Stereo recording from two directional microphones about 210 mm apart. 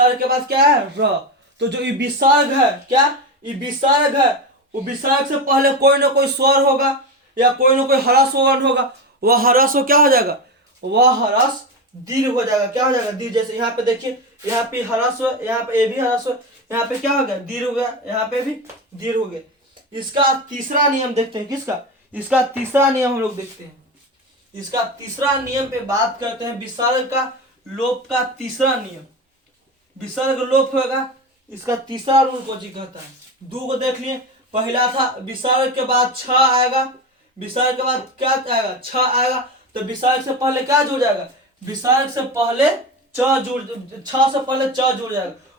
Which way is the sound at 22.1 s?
5° right (ahead or behind).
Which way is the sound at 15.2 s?
10° right (ahead or behind).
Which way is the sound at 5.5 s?
50° right (ahead or behind).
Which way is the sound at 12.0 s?
15° right (ahead or behind).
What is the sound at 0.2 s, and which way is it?
Speech, 50° right (ahead or behind).